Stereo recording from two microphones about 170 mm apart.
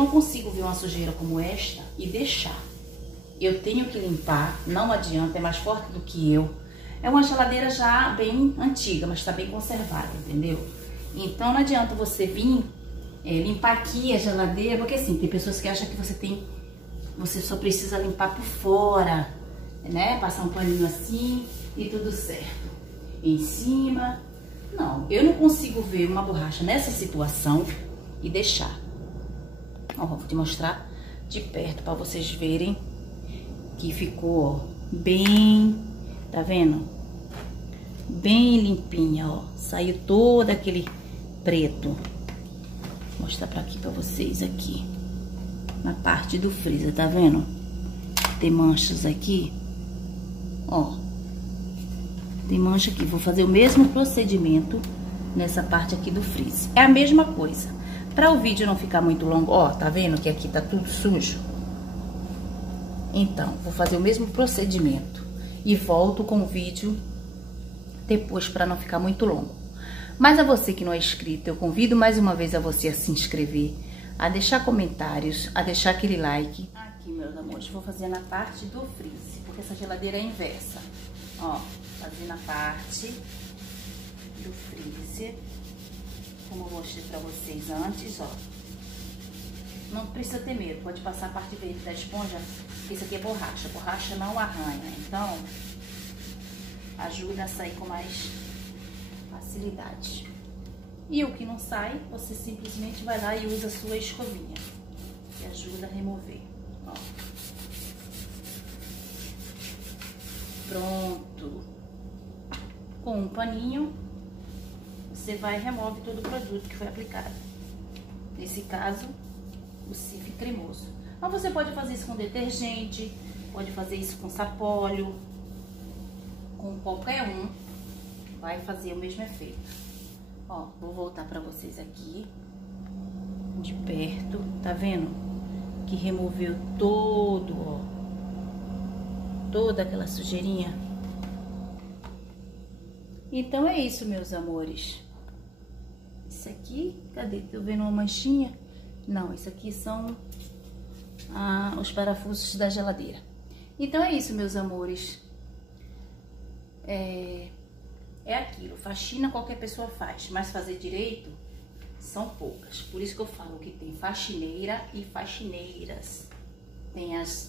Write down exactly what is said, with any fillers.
Não consigo ver uma sujeira como esta e deixar. Eu tenho que limpar, não adianta, é mais forte do que eu. É uma geladeira já bem antiga, mas está bem conservada, entendeu? Então não adianta você vir é, limpar aqui a geladeira, porque assim, tem pessoas que acham que você tem, você só precisa limpar por fora, né? Passar um paninho assim e tudo certo. Em cima, não, eu não consigo ver uma borracha nessa situação e deixar. Ó, vou te mostrar de perto para vocês verem que ficou, ó, bem, tá vendo? Bem limpinha, ó. Saiu todo aquele preto. Vou mostrar pra aqui pra vocês aqui. Na parte do freezer, tá vendo? Tem manchas aqui. Ó. Tem mancha aqui. Vou fazer o mesmo procedimento nessa parte aqui do freezer. É a mesma coisa. Pra o vídeo não ficar muito longo, ó, tá vendo que aqui tá tudo sujo? Então, vou fazer o mesmo procedimento e volto com o vídeo depois para não ficar muito longo. Mas a você que não é inscrito, eu convido mais uma vez a você a se inscrever, a deixar comentários, a deixar aquele like. Aqui, meus amores, vou fazer na parte do freezer, porque essa geladeira é inversa. Ó, fazer na parte do freezer, como eu mostrei para vocês antes, ó. Não precisa ter medo, pode passar a parte verde da esponja, porque isso aqui é borracha. Borracha não arranha, então ajuda a sair com mais facilidade. E o que não sai, você simplesmente vai lá e usa a sua escovinha, que ajuda a remover. Ó. Pronto. Com um paninho, você vai e remove todo o produto que foi aplicado. Nesse caso, o Cif cremoso. Mas você pode fazer isso com detergente, pode fazer isso com sapólio, com qualquer um, vai fazer o mesmo efeito. Ó, vou voltar pra vocês aqui, de perto, tá vendo? Que removeu todo, ó, toda aquela sujeirinha. Então é isso, meus amores. Isso aqui, cadê? Tô vendo uma manchinha? Não, isso aqui são ah, os parafusos da geladeira. Então é isso, meus amores. É, é aquilo, faxina qualquer pessoa faz, mas fazer direito são poucas. Por isso que eu falo que tem faxineira e faxineiras. Tem as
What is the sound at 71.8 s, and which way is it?
A woman's voice, 5° left (ahead or behind).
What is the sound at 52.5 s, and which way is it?
Speech, 45° left (ahead or behind).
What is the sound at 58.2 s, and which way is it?
Speech, 45° left (ahead or behind).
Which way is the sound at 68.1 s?
5° left (ahead or behind).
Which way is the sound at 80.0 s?
20° left (ahead or behind).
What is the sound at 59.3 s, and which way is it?
A woman's voice, 25° left (ahead or behind).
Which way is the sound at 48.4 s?
45° left (ahead or behind).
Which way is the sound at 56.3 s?
45° left (ahead or behind).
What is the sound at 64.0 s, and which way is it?
A woman's voice, 25° left (ahead or behind).